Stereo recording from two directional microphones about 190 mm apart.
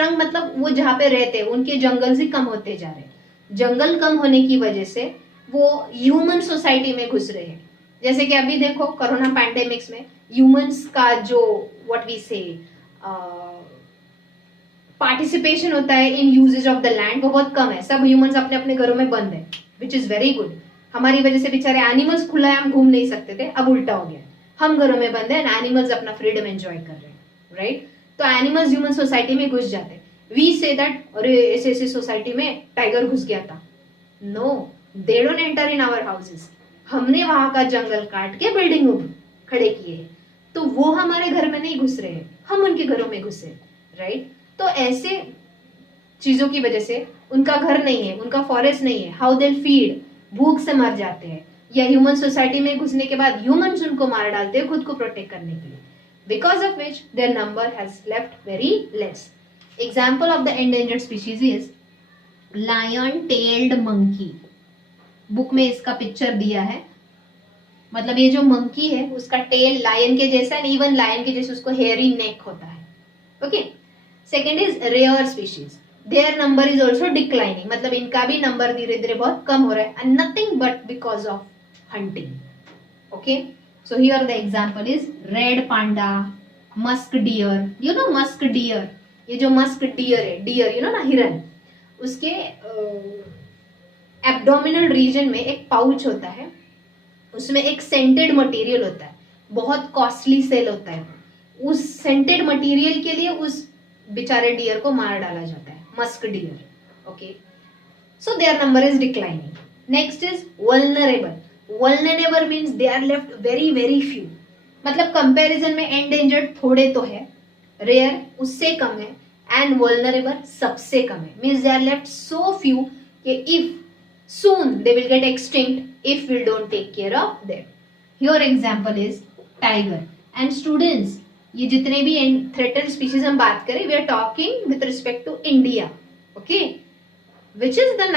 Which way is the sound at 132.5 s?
10° right (ahead or behind).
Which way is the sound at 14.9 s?
15° right (ahead or behind).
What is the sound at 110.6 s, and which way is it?
A woman's voice, 15° right (ahead or behind).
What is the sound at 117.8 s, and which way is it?
A woman's voice, 15° right (ahead or behind).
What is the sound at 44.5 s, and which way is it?
A woman's voice, 15° right (ahead or behind).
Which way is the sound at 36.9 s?
15° right (ahead or behind).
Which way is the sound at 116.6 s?
10° right (ahead or behind).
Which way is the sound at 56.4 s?
15° right (ahead or behind).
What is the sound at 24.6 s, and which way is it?
A woman's voice, 10° right (ahead or behind).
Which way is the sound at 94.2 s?
15° right (ahead or behind).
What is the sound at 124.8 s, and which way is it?
A woman's voice, 15° right (ahead or behind).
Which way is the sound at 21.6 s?
15° right (ahead or behind).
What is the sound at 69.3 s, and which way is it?
A woman's voice, 20° right (ahead or behind).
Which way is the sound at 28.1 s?
10° right (ahead or behind).